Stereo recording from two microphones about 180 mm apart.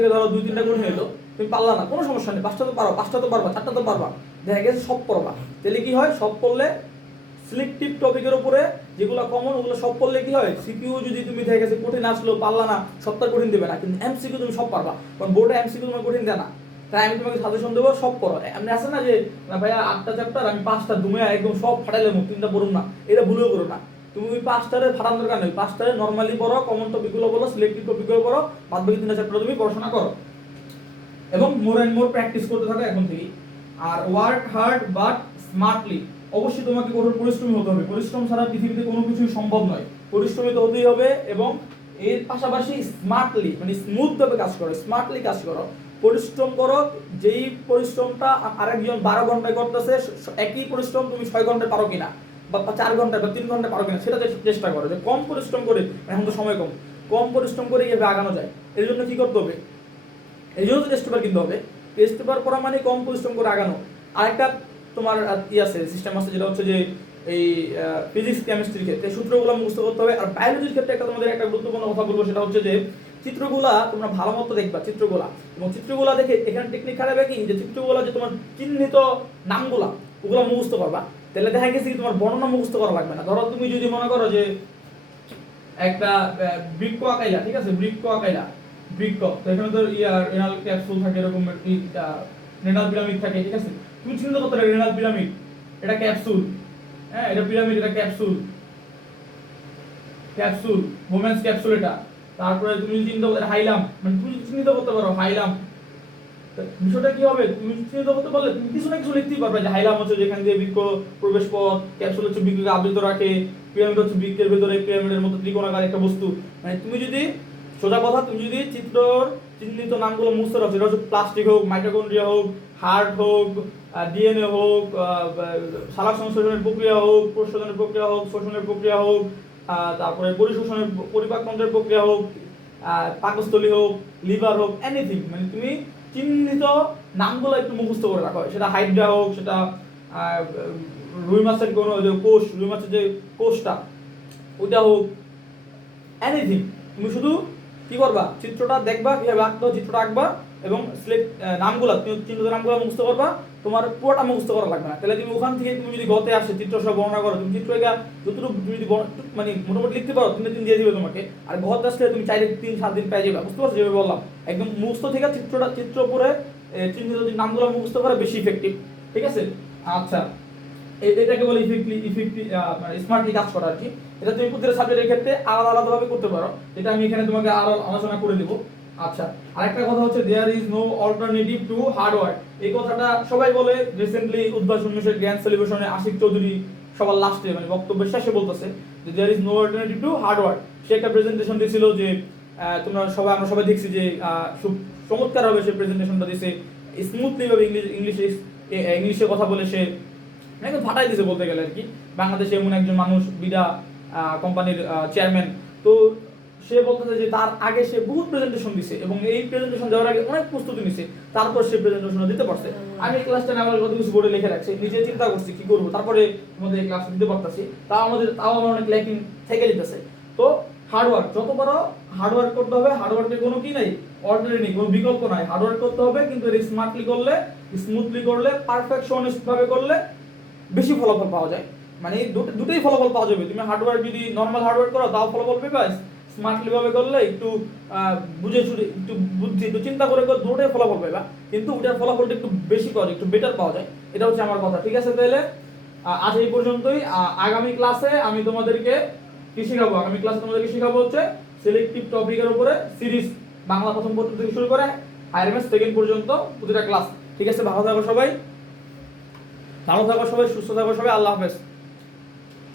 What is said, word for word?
ধরো দুই তিনটা গুণ হইলো, তুমি পারলা না, কোনো সমস্যা নেই, পাঁচটা তো পারো, পাঁচটা তো পারবা, চারটা তো পারবা, দেখা গেছে সব পড়বা। তাহলে কি হয়, সব পড়লে সিলেক্টিভ টপিকের উপরে যেগুলো কমন ওগুলো সব পড়লে কি হয়, সিকিউ যদি তুমি দেখা গেছে কঠিন আসলো পারলা না, সবটা কঠিন দেবে না, কিন্তু এমসিকিউ তুমি সব পারবা, কারণ বোর্ডে এমসিকিউ তোমার কঠিন দেয় না। তাই আমি তোমাকে সাজেশন দেবো সব পড়ো। এমনি আছে না যে না ভাইয়া আটটা চ্যাপ্টার আমি পাঁচটা দুমে একদম সব ফাটাইলে মুখ তিনটা পড়ুন না, এটা ভুলেও করো না। তুমি ওই পাঁচটারে ফাটানোর দরকার নেই, পাঁচটারে নর্মালি পড়ো, কমন টপিকগুলো বলো, সিলেক্টিভ টপিকগুলো পড়ো, বাদ বাকি তিনটা চ্যাপ্টার তুমি পড়াশোনা করো এবং মোর অ্যান্ড মোর প্র্যাকটিস করতে থাকো এখন থেকে। আর ওয়ার্ক হার্ড বাট স্মার্টলি, অবশ্যই তোমাকে কঠোর পরিশ্রমী হতে হবে, পরিশ্রম ছাড়া পৃথিবীতে কোনো কিছুই সম্ভব নয়, পরিশ্রমী তো হতেই হবে এবং এর পাশাপাশি স্মার্টলি মানে স্মুথ ভাবে কাজ করো, স্মার্টলি কাজ করো, পরিশ্রম করো। যেই পরিশ্রমটা আরেকজন বারো ঘন্টায় করতেছে একই পরিশ্রম তুমি ছয় ঘন্টায় পারো কিনা বা চার ঘন্টায় বা তিন ঘন্টায় পারো কিনা সেটা চেষ্টা করো, যে কম পরিশ্রম করে, এখন তো সময় কম, কম পরিশ্রম করে এইভাবে আগানো যায়। এর জন্য কি করতে হবে, এই জন্য টেস্ট পেপার কিনতে হবে, টেস্ট পেপার পড়া মানে কম পরিশ্রম করে আগানো। আরেকটা তোমার কি আছে সিস্টেম আছে যেটা হচ্ছে যে এই ফিজিক্স কেমিস্ট্রির ক্ষেত্রে সূত্রগুলো মুখস্থ করতে হবে। আর বায়োলজির ক্ষেত্রে একটা তোমাদের একটা গুরুত্বপূর্ণ কথা বলবো, সেটা হচ্ছে যে চিত্রগুলা তোমরা ভালো মতো দেখবা, চিত্রগুলা এবং চিত্রগুলা দেখে এখানে টেকনিক খারাপ কি যে চিত্রগুলা যে তোমার চিহ্নিত নামগুলা ওগুলো মুখস্থ করবা, তাহলে দেখা গেছে কি তোমার বর্ণনা মুখস্থ করা লাগবে না। ধরো তুমি যদি মনে করো যে একটা বৃক্ষ আঁকাইলা, ঠিক আছে, বৃক্ষ আঁকাইলা, বৃক্ষ তো এখানে তো ইয়ার রেনাল ক্যাপসুল থাকে, এরকম রেনাল পিরামিড থাকে, ঠিক আছে, তুমি চিন্তা করতে পারো রেনাল পিরামিড এটা ক্যাপসুল, হ্যাঁ এটা পিরামিড, এটা ক্যাপসুল, ক্যাপসুল মোমেন্টস ক্যাপসুল এটা। তারপরে তুমি চিন্তা করতে হাইলাম, মানে তুমি চিন্তা করতে পারো হাইলাম, বিষয়টা কি হবে, তুমি চিন্তা করতে পারলে তুমি কিছু না কিছু লিখতেই পারবে, যে হাইলাম হচ্ছে যেখান দিয়ে বৃক্ষ প্রবেশ পথ, ক্যাপসুল হচ্ছে বৃক্ষকে আবৃত রাখে, পিরামিড হচ্ছে বৃক্ষের ভেতরে পিরামিডের মতো ত্রিকোণাকার একটা বস্তু। মানে তুমি যদি সোজা কথা, তুমি যদি চিত্রর চিহ্নিত নামগুলো মুছতে রাখো, সেটা হচ্ছে প্লাস্টিক হোক, মাইটোকন্ড্রিয়া হোক, হার্ট হোক, ডিএনএ হোক, সালোক সংশ্লেষণের প্রক্রিয়া হোক, প্রশোধনের প্রক্রিয়া হোক, শোষণের প্রক্রিয়া হোক, তারপরে পরিশোষণের পরিপাকতন্ত্রের প্রক্রিয়া হোক, পাকস্থলী হোক, লিভার হোক, এনিথিং, মানে তুমি চিহ্নিত নামগুলো একটু মুখস্থ করে রাখো। সেটা হাইড্রা হোক, সেটা রুই মাছের কোনো যে কোষ, রুই মাছের যে কোষটা ওইটা হোক, এনিথিং, তুমি শুধু কি করবা, চিত্রটা দেখবা, কিভাবে আঁকতে হয় চিত্রটা আঁকবা এবং সিলেক্ট নামগুলো চিহ্নিত নামগুলো মুখস্থ করবা, তোমার পুরোটা মুখস্থ করা লাগবে না। তাহলে তুমি ওখান থেকে তুমি যদি গতে আসে চিত্র সব বর্ণনা করো, তুমি চিত্র এগা যতটুকু তুমি যদি মানে মোটামুটি লিখতে পারো তিন দিন দিয়ে দিবে তোমাকে, আর গত আসলে তুমি চাইলে তিন সাত দিন পেয়ে যাবে, বুঝতে পারছো যেভাবে বললাম, একদম মুখস্থ থেকে চিত্রটা চিত্র পরে চিহ্নিত নামগুলো মুখস্থ করা বেশি ইফেক্টিভ, ঠিক আছে। আচ্ছা, এটাকে বলে ইফেক্টলি ইফেক্টিভ মানে স্মার্টলি কাজ করা আর কি। এটা তুমি প্রতিটা সাবজেক্টের ক্ষেত্রে আলাদা আলাদাভাবে করতে পারো, এটা আমি এখানে তোমাকে আরো আলোচনা করে দেবো। আচ্ছা, আরেকটা কথা হচ্ছে there is no alternative to hard work. এই কথাটা সবাই বলে, রিসেন্টলি উদ্ভাসন মিশনের গ্র্যান্ড সেলিব্রেশনে আশিক চৌধুরী সবার লাস্টে মানে বক্তব্যের শেষে বলতেছে যে there is no alternative to hard work. সে একটা প্রেজেন্টেশন দিয়েছিল, যে তোমরা সবাই আমরা সবাই দেখছি যে খুব চমৎকারভাবে সে প্রেজেন্টেশনটা দিয়েছে, স্মুথলি ভাবে ইংলিশ ইংলিশে ইংলিশে কথা বলে সে একদম ফাটাই দিয়েছে বলতে গেলে আর কি। বাংলাদেশে এমন একজন মানুষ, বিডা কোম্পানির চেয়ারম্যান, তো সে বলতেছে যে তার আগে সে বহুত প্রেজেন্টেশন দিছে এবং এই প্রেজেন্টেশন দেওয়ার আগে অনেক প্রস্তুতি নিছে, তারপর সে প্রেজেন্টেশন দিতে পারছে। আমি এই ক্লাসটা আমার কত কিছু বোর্ডে লিখে রাখছি, নিজে চিন্তা করছি কি করবো, তারপরে আমাদের এই ক্লাসটা দিতে পারতেছি, তাও আমাদের তাও আমার অনেক ল্যাকিং থেকে যেতেছে। তো হার্ডওয়ার্ক যত পারো হার্ডওয়ার্ক করতে হবে, হার্ডওয়ার্কের কোনো কি নাই, অর্ডিনারি নেই, কোনো বিকল্প নাই, হার্ডওয়ার্ক করতে হবে, কিন্তু স্মার্টলি করলে, স্মুথলি করলে, পারফেকশনিস্ট ভাবে করলে বেশি ফলাফল পাওয়া যায়। মানে দুটোই ফলাফল পাওয়া যাবে। তুমি হার্ডওয়ার্ক যদি নর্মাল হার্ডওয়ার্ক করো তাও ফলাফল পেবে, স্মার্টলি ভাবে করলে একটু বুঝে শুনে একটু বুদ্ধি একটু চিন্তা করে করে দুটোই ফলাফল পাবা, কিন্তু ওটার ফলাফলটা একটু বেশি পাওয়া যায়, একটু বেটার পাওয়া যায়। এটা হচ্ছে আমার কথা, ঠিক আছে। তাহলে আজ এই পর্যন্তই। আগামী ক্লাসে আমি তোমাদেরকে কি শেখাবো, আগামী ক্লাসে তোমাদেরকে শেখাবো হচ্ছে সিলেক্টিভ টপিকের উপরে সিরিজ, বাংলা প্রথম পত্র থেকে শুরু করে আইএমএস সেকেন্ড পর্যন্ত প্রতিটা ক্লাস, ঠিক আছে। ভালো থাকো সবাই, ভালো থাকো সবাই, সুস্থ থাকো সবাই, আল্লাহ হাফেজ।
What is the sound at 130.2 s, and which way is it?
Speech, 5° left (ahead or behind).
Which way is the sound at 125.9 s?
10° left (ahead or behind).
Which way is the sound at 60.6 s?
15° left (ahead or behind).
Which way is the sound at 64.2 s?
15° left (ahead or behind).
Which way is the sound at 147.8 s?
10° left (ahead or behind).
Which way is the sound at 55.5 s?
10° left (ahead or behind).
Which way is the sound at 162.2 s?
15° left (ahead or behind).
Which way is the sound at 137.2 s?
10° left (ahead or behind).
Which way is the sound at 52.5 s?
15° left (ahead or behind).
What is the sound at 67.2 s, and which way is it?
Speech, 15° left (ahead or behind).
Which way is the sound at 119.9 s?
10° left (ahead or behind).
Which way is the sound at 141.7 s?
10° left (ahead or behind).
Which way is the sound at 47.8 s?
15° left (ahead or behind).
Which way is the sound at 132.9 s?
10° left (ahead or behind).